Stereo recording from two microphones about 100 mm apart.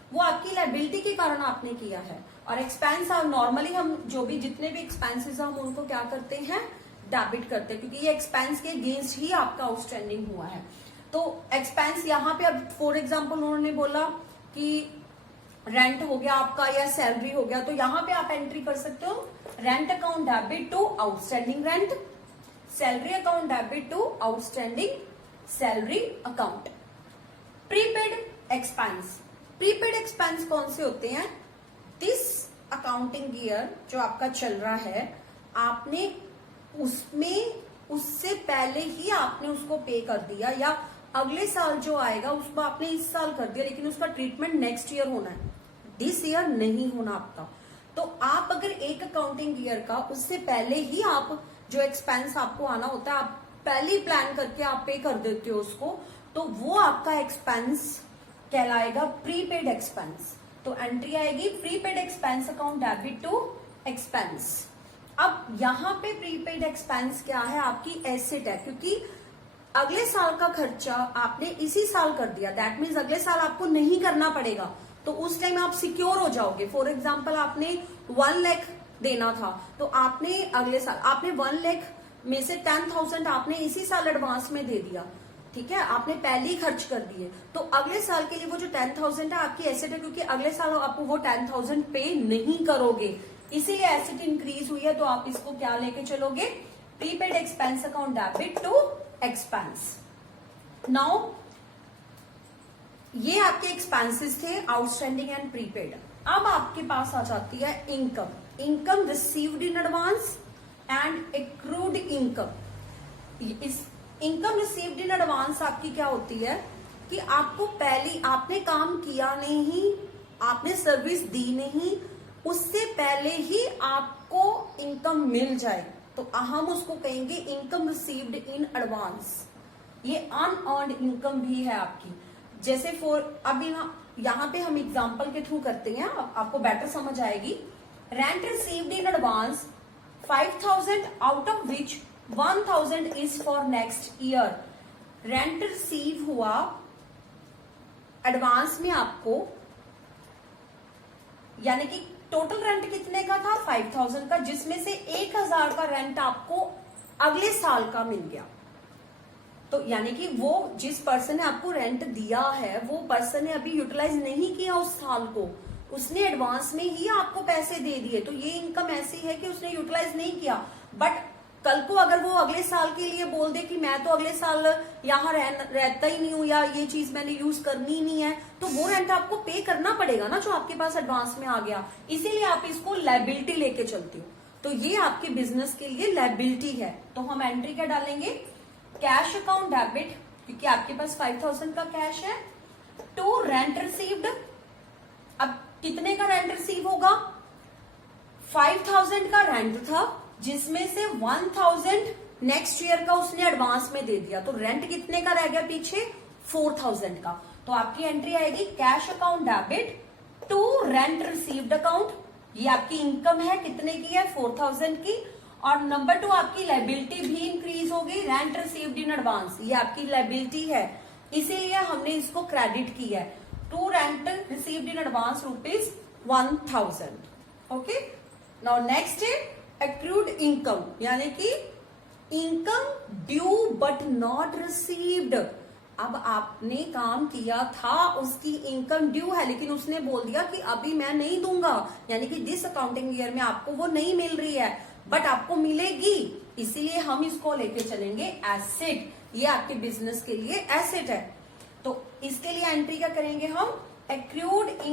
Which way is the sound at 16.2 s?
35° left (ahead or behind).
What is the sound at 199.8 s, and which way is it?
A woman's voice, 25° left (ahead or behind).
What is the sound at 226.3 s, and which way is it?
A woman's voice, 25° left (ahead or behind).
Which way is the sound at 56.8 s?
30° left (ahead or behind).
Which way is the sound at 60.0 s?
30° left (ahead or behind).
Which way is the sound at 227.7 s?
15° left (ahead or behind).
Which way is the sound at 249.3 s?
30° left (ahead or behind).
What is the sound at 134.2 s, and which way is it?
A woman's voice, 35° left (ahead or behind).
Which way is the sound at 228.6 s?
25° left (ahead or behind).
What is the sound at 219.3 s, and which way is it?
A woman's voice, 15° left (ahead or behind).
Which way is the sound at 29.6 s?
40° left (ahead or behind).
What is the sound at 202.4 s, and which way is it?
A woman's voice, 30° left (ahead or behind).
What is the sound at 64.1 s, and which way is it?
A woman's voice, 25° left (ahead or behind).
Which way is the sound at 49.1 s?
35° left (ahead or behind).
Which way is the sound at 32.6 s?
30° left (ahead or behind).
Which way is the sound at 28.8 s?
25° left (ahead or behind).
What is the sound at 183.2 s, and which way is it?
A woman's voice, 20° left (ahead or behind).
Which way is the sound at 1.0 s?
40° left (ahead or behind).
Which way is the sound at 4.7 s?
35° left (ahead or behind).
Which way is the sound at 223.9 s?
15° left (ahead or behind).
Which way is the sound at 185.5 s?
25° left (ahead or behind).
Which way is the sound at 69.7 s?
30° left (ahead or behind).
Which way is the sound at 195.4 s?
15° left (ahead or behind).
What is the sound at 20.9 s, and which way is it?
A woman's voice, 30° left (ahead or behind).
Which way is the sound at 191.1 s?
20° left (ahead or behind).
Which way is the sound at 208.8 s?
15° left (ahead or behind).